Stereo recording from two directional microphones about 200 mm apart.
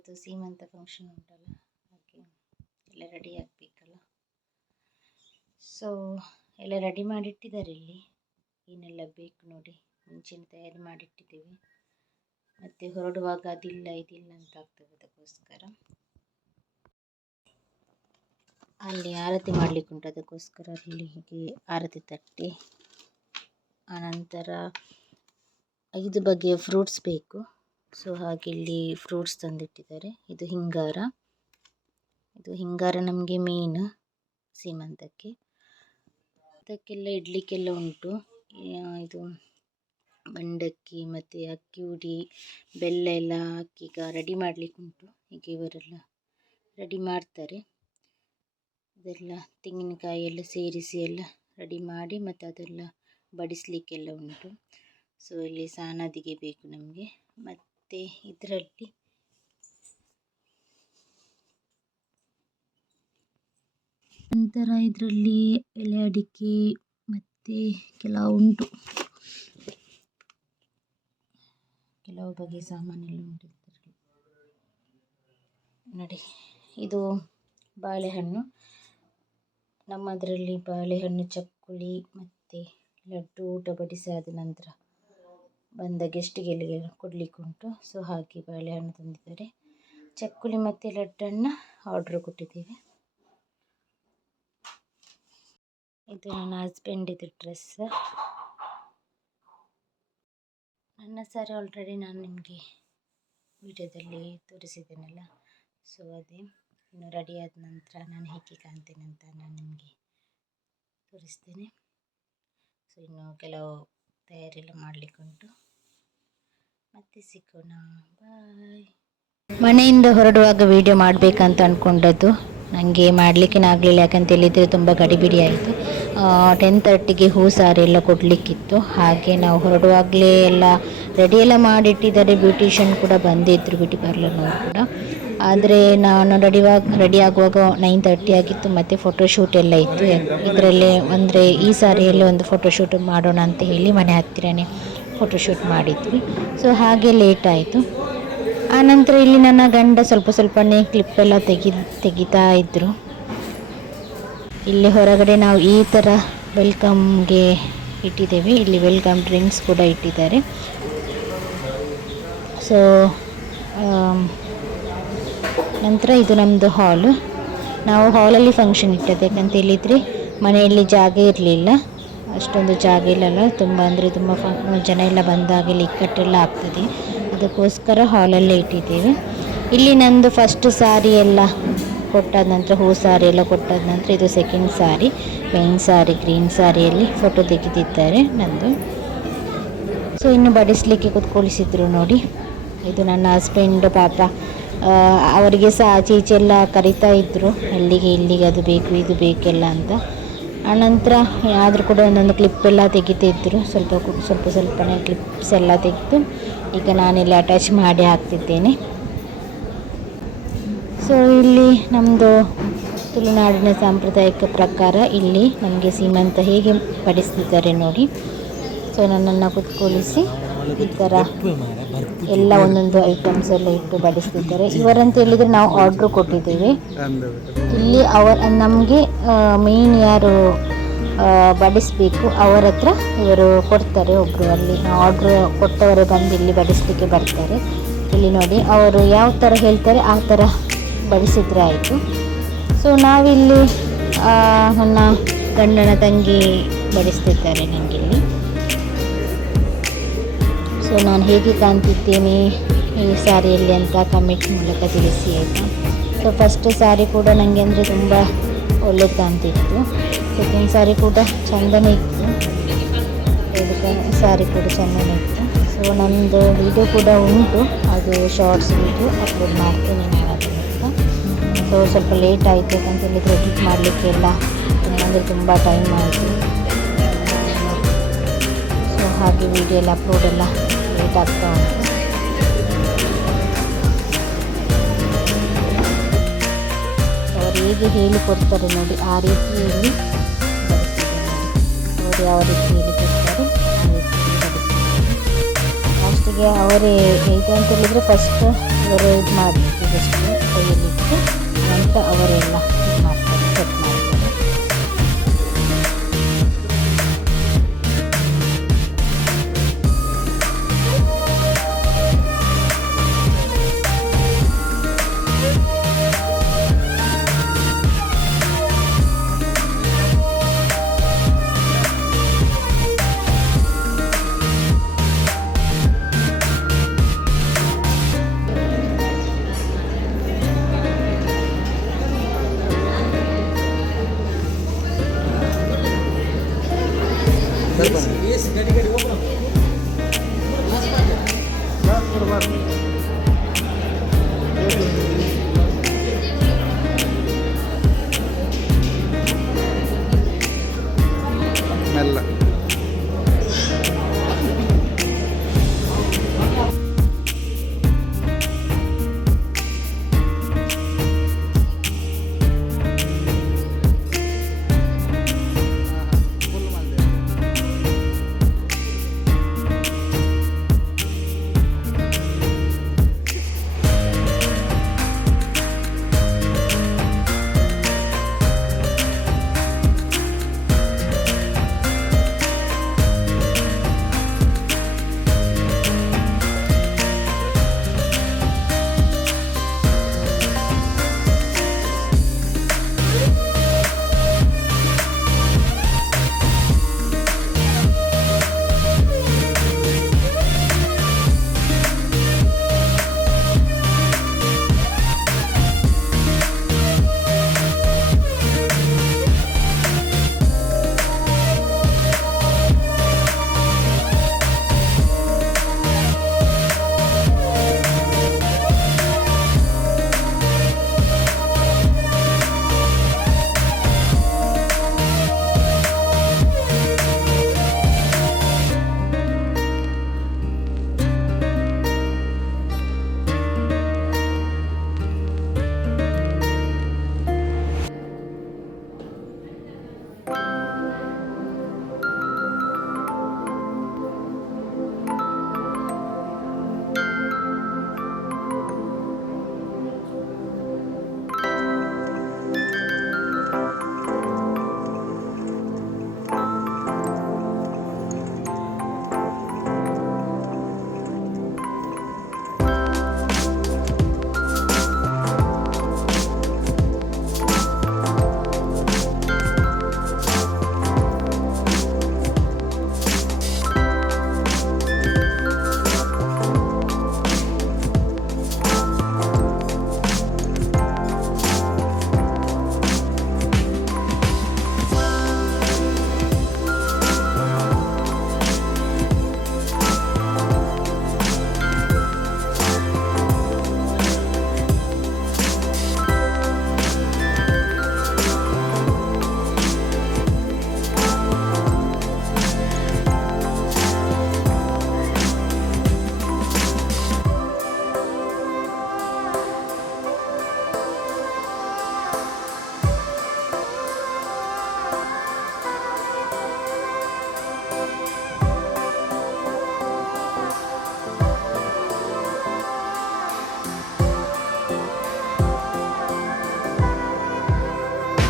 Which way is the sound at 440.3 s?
Centre (ahead or behind).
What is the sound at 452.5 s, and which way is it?
Music, centre (ahead or behind).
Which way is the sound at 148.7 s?
50° right (ahead or behind).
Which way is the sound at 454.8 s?
15° right (ahead or behind).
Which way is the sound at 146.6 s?
45° right (ahead or behind).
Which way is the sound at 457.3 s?
15° right (ahead or behind).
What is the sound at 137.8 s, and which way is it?
A woman's voice, 50° right (ahead or behind).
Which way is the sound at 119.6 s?
55° right (ahead or behind).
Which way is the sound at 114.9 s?
Centre (ahead or behind).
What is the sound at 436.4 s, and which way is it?
Music, centre (ahead or behind).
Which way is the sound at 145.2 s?
35° right (ahead or behind).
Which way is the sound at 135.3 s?
45° right (ahead or behind).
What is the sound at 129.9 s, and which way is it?
A woman's voice, 45° right (ahead or behind).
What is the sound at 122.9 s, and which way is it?
A woman's voice, 55° right (ahead or behind).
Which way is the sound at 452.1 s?
15° right (ahead or behind).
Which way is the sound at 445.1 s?
Centre (ahead or behind).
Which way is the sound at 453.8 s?
15° right (ahead or behind).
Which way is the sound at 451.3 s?
Centre (ahead or behind).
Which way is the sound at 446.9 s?
Centre (ahead or behind).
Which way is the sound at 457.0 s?
Centre (ahead or behind).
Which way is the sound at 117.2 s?
Centre (ahead or behind).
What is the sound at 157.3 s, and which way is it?
A woman's voice, 50° right (ahead or behind).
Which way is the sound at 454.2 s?
Centre (ahead or behind).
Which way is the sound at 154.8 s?
50° right (ahead or behind).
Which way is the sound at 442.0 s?
Centre (ahead or behind).